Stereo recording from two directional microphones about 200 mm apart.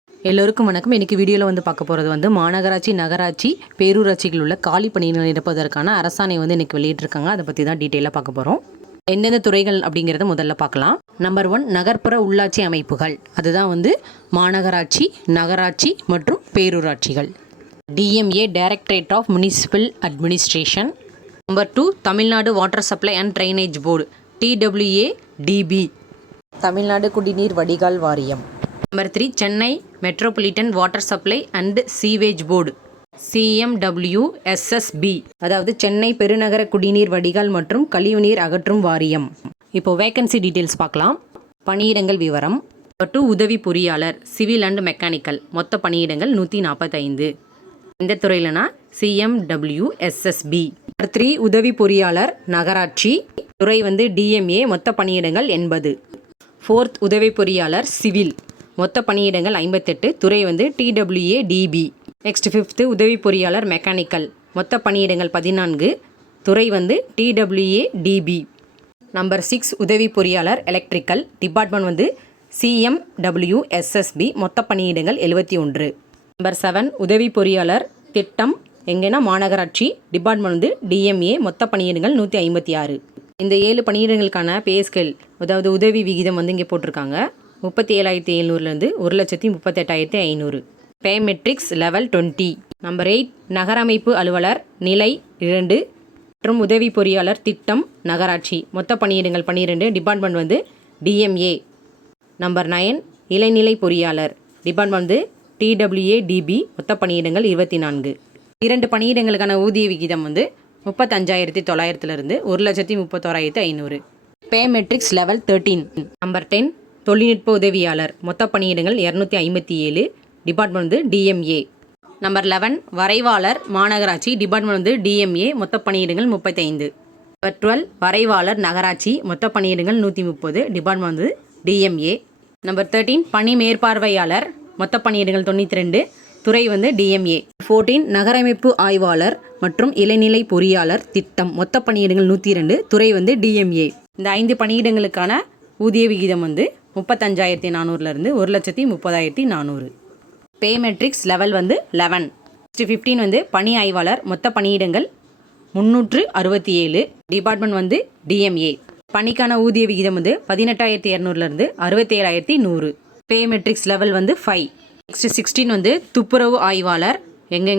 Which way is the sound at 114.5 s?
20° right (ahead or behind).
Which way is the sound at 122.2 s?
Centre (ahead or behind).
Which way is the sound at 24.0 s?
5° right (ahead or behind).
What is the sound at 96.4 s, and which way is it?
Speech, 10° right (ahead or behind).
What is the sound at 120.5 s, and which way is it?
Speech, 5° right (ahead or behind).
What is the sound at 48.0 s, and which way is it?
Speech, 10° right (ahead or behind).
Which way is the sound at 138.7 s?
15° right (ahead or behind).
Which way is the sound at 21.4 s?
5° right (ahead or behind).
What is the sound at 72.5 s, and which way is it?
A woman's voice, 10° right (ahead or behind).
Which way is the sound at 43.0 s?
10° right (ahead or behind).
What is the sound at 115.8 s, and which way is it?
Speech, 10° right (ahead or behind).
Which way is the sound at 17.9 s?
20° right (ahead or behind).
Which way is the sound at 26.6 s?
20° right (ahead or behind).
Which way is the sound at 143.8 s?
10° right (ahead or behind).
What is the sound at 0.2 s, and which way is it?
Speech, 15° right (ahead or behind).